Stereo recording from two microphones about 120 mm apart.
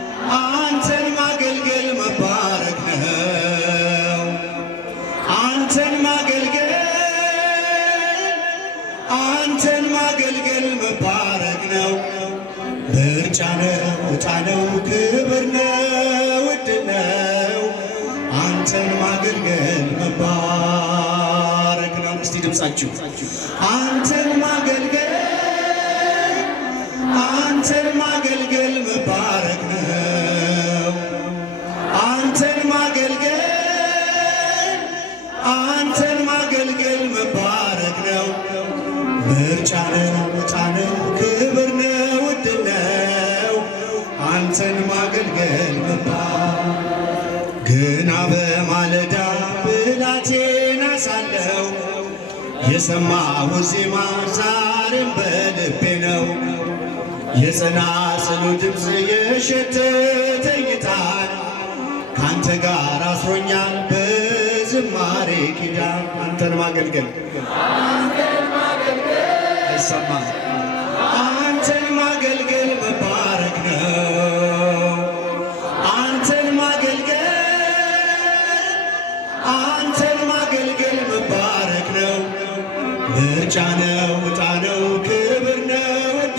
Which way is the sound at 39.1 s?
30° right (ahead or behind).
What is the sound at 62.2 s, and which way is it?
Music, 30° right (ahead or behind).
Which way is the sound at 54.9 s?
30° right (ahead or behind).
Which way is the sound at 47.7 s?
35° right (ahead or behind).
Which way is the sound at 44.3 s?
30° right (ahead or behind).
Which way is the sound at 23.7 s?
30° right (ahead or behind).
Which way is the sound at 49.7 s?
30° right (ahead or behind).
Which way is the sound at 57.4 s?
30° right (ahead or behind).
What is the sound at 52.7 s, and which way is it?
Music, 30° right (ahead or behind).